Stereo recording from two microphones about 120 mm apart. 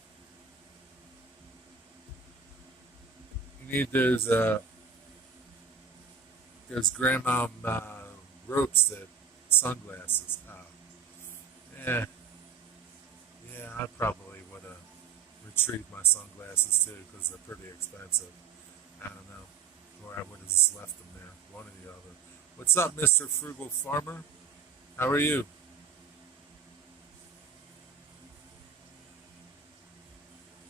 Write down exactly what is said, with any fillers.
You need those uh, those grandma uh, ropes that sunglasses have. Yeah, yeah, I probably would have retrieved my sunglasses too because they're pretty expensive. I don't know, or I would have just left them there. One or the other. What's up, Mister Frugal Farmer? How are you?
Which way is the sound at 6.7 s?
5° left (ahead or behind).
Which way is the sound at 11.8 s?
15° left (ahead or behind).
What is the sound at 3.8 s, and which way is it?
Speech, 15° left (ahead or behind).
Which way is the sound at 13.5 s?
20° left (ahead or behind).